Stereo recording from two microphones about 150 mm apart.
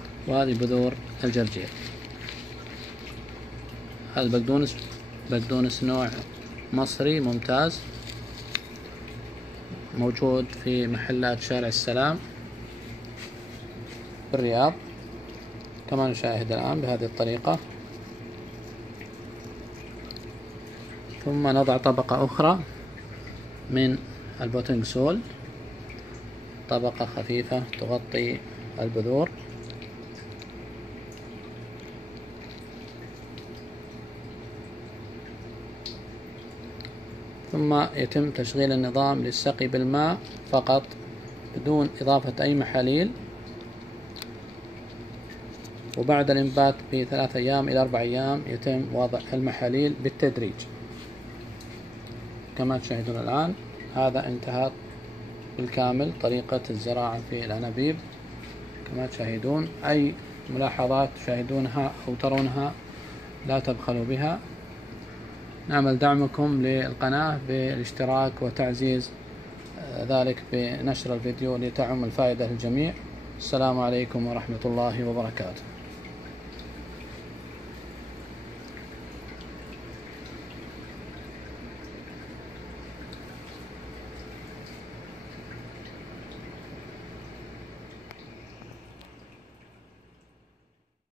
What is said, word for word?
وهذه بذور الجرجير. هذا بقدونس بقدونس نوع مصري ممتاز، موجود في محلات شارع السلام بالرياض كما نشاهد الآن بهذه الطريقة. ثم نضع طبقة أخرى من البوتنج سول، طبقة خفيفة تغطي البذور. ثم يتم تشغيل النظام للسقي بالماء فقط بدون إضافة أي محاليل، وبعد الإنبات بثلاثة أيام إلى أربع أيام يتم وضع المحاليل بالتدريج كما تشاهدون الآن. هذا انتهت بالكامل طريقة الزراعة في الأنابيب كما تشاهدون. أي ملاحظات تشاهدونها أو ترونها لا تبخلوا بها. نأمل دعمكم للقناة بالاشتراك وتعزيز ذلك بنشر الفيديو لتعم الفائدة للجميع. السلام عليكم ورحمة الله وبركاته.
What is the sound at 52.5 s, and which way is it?
Speech, 20° right (ahead or behind).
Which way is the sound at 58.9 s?
20° right (ahead or behind).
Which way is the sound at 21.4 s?
15° right (ahead or behind).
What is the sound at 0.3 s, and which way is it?
Speech, 10° right (ahead or behind).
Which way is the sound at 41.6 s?
10° right (ahead or behind).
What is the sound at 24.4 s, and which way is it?
Speech, 10° right (ahead or behind).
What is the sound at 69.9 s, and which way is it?
Speech, 15° right (ahead or behind).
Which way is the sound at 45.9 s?
15° right (ahead or behind).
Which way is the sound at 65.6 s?
10° right (ahead or behind).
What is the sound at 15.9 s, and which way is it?
Speech, 15° right (ahead or behind).